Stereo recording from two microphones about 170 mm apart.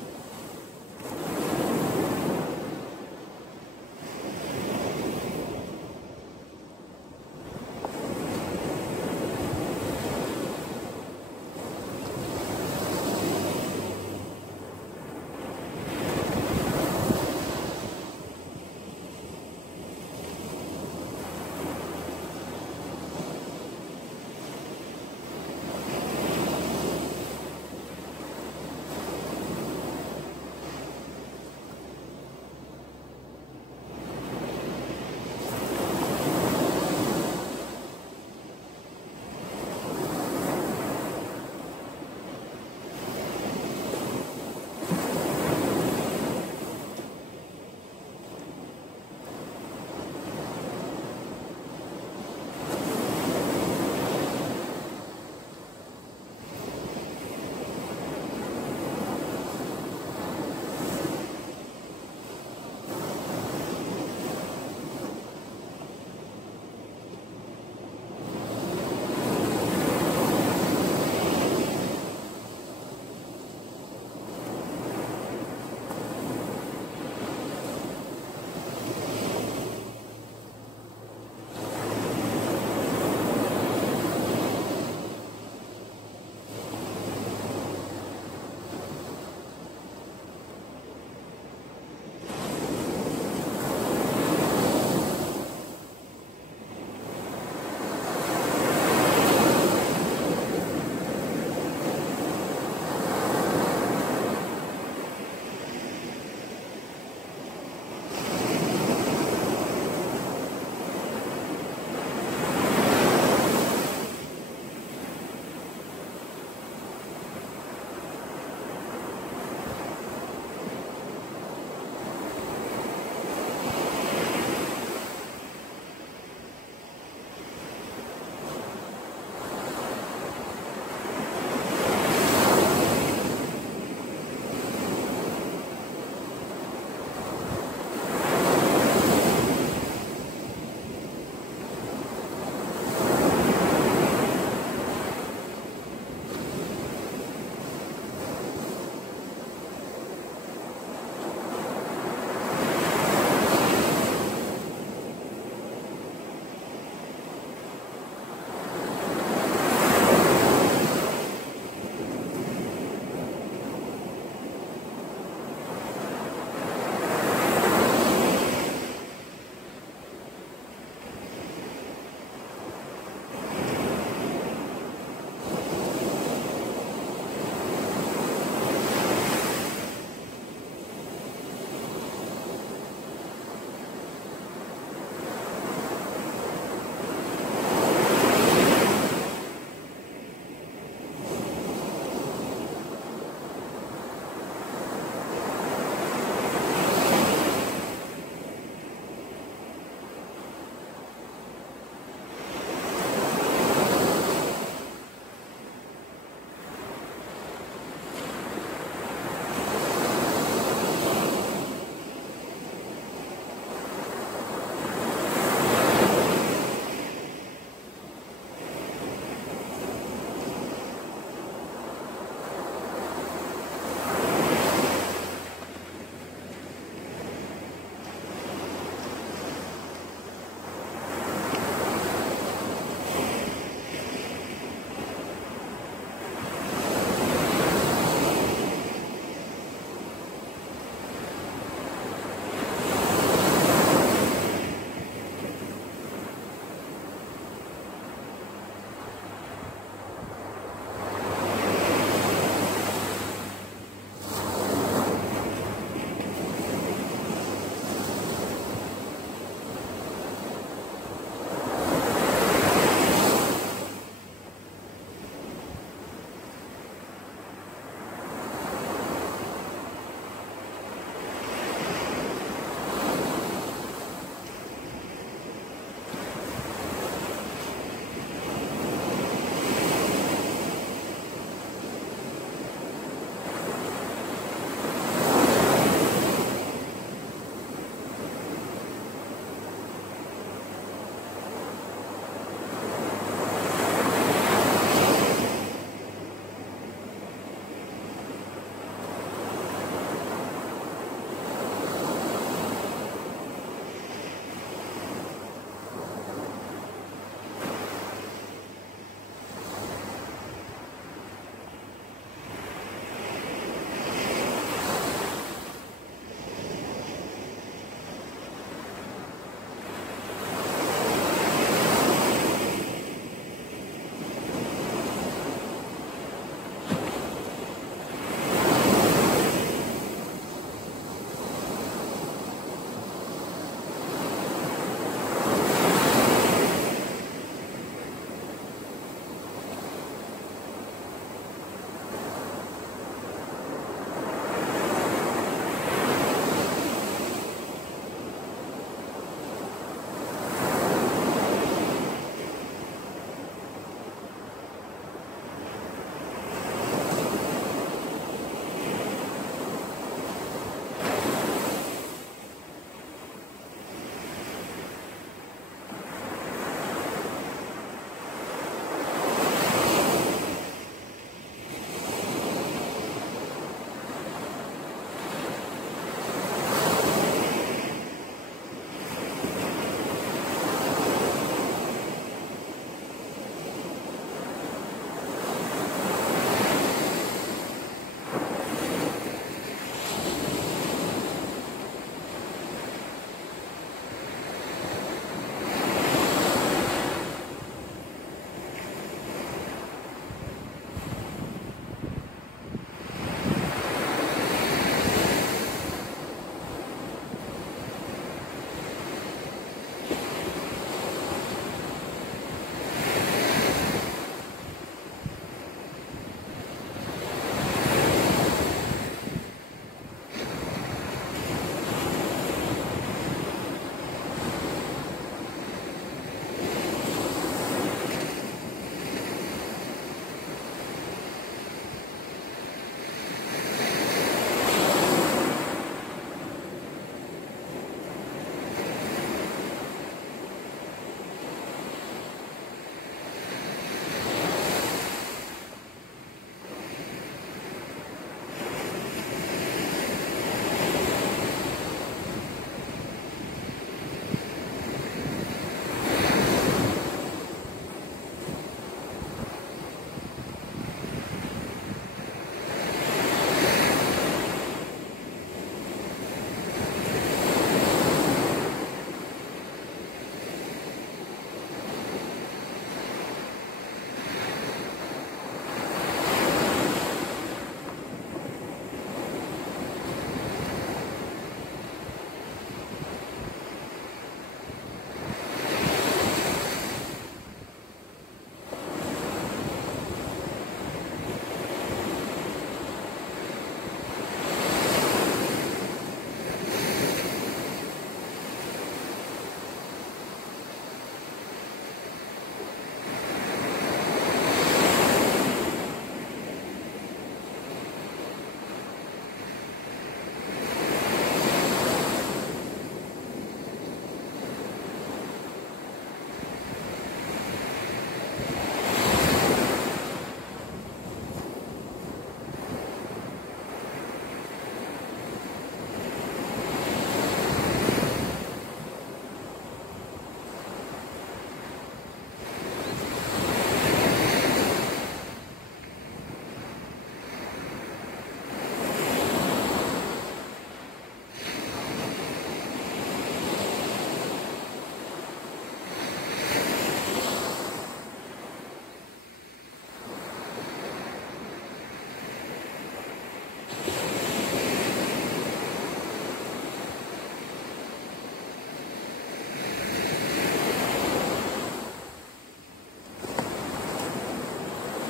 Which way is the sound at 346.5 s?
30° right (ahead or behind).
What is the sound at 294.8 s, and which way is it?
Waves, 30° right (ahead or behind).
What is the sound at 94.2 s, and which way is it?
Waves, 25° right (ahead or behind).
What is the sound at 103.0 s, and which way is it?
Vehicle, 10° right (ahead or behind).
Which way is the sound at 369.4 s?
30° right (ahead or behind).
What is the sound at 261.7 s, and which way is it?
Waves, 15° right (ahead or behind).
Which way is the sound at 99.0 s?
30° right (ahead or behind).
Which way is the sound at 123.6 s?
40° right (ahead or behind).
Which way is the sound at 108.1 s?
50° right (ahead or behind).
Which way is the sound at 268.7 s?
25° right (ahead or behind).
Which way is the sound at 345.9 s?
10° right (ahead or behind).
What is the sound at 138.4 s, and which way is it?
Waves, 30° right (ahead or behind).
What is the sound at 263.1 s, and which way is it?
Waves, 30° right (ahead or behind).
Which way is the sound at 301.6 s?
25° right (ahead or behind).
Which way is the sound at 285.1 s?
25° right (ahead or behind).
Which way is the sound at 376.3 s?
15° right (ahead or behind).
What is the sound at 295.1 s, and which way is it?
Waves, 50° right (ahead or behind).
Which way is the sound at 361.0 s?
5° right (ahead or behind).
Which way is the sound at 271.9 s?
50° right (ahead or behind).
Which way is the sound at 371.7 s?
35° right (ahead or behind).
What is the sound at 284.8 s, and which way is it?
Waves, 15° right (ahead or behind).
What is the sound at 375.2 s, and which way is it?
Waves, centre (ahead or behind).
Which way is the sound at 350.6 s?
15° right (ahead or behind).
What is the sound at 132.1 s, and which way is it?
Waves, 30° right (ahead or behind).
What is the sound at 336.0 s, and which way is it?
Waves, 25° right (ahead or behind).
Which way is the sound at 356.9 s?
30° right (ahead or behind).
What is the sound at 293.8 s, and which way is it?
Waves, 10° right (ahead or behind).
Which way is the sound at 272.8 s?
25° right (ahead or behind).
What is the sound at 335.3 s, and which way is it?
Waves, 15° right (ahead or behind).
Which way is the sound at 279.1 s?
50° right (ahead or behind).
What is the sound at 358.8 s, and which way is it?
Waves, 45° right (ahead or behind).